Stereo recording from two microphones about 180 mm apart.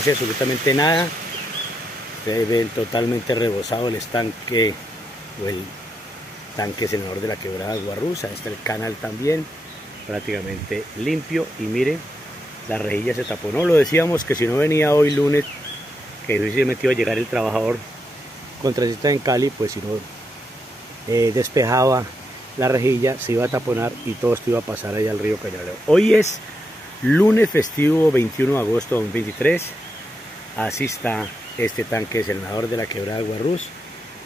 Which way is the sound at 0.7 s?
20° left (ahead or behind).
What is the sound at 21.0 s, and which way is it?
Speech, 20° right (ahead or behind).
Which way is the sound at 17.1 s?
Centre (ahead or behind).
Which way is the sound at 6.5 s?
20° left (ahead or behind).